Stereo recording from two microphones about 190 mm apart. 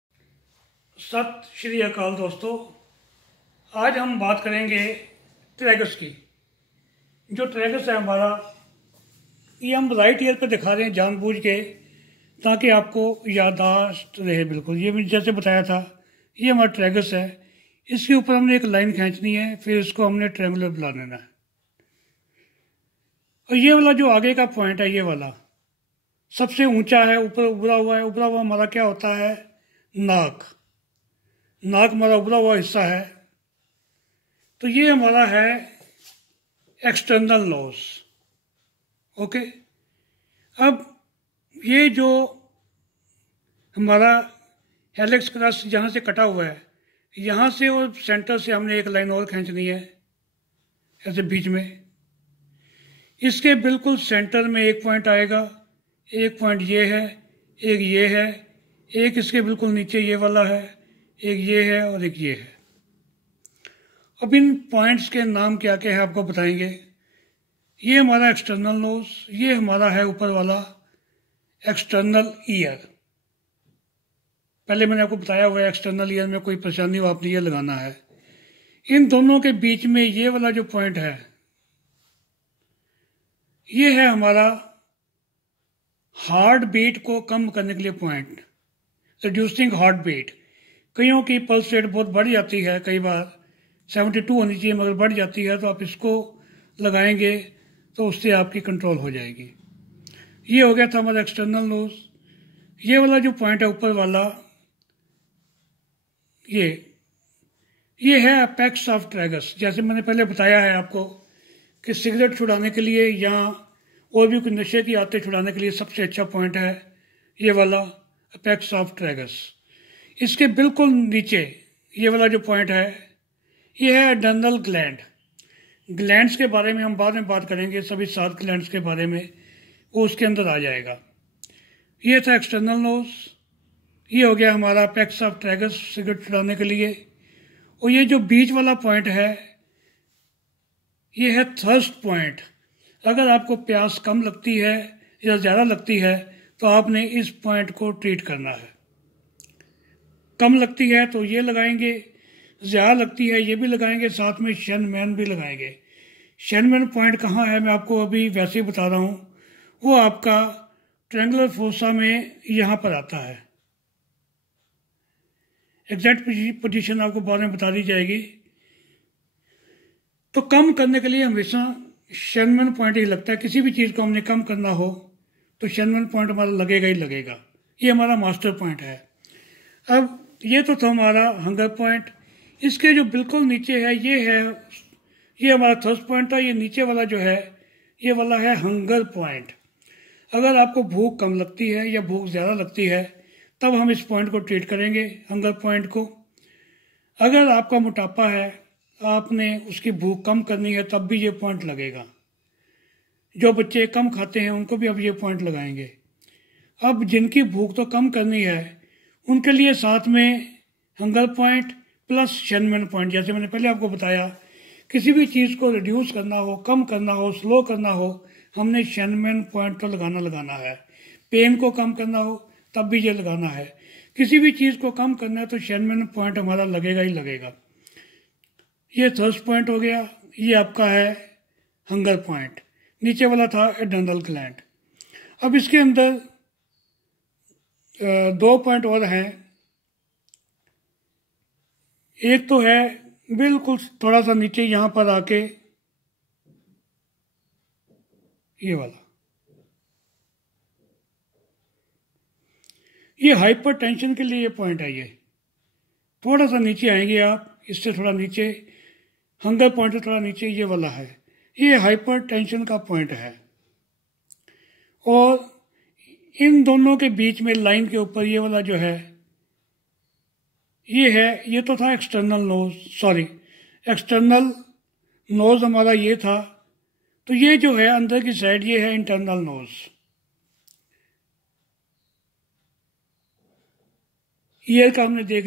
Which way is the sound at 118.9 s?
50° right (ahead or behind).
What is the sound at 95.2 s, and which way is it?
A man's voice, 55° right (ahead or behind).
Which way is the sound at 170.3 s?
60° right (ahead or behind).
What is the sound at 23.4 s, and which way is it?
Speech, 50° right (ahead or behind).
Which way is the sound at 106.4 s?
55° right (ahead or behind).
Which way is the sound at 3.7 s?
5° right (ahead or behind).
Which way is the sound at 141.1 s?
55° right (ahead or behind).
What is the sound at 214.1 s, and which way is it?
A man's voice, 45° right (ahead or behind).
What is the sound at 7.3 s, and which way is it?
Speech, 5° right (ahead or behind).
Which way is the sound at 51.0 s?
60° right (ahead or behind).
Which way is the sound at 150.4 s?
50° right (ahead or behind).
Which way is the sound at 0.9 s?
5° right (ahead or behind).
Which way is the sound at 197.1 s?
50° right (ahead or behind).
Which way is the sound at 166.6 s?
50° right (ahead or behind).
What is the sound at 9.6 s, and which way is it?
Speech, 40° right (ahead or behind).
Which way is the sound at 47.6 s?
60° right (ahead or behind).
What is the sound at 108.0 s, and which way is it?
A man's voice, 55° right (ahead or behind).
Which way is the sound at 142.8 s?
50° right (ahead or behind).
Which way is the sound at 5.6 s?
20° right (ahead or behind).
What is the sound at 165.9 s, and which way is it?
A man's voice, 50° right (ahead or behind).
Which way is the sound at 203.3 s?
50° right (ahead or behind).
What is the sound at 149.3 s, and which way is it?
Chewing, 50° right (ahead or behind).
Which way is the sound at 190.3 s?
50° right (ahead or behind).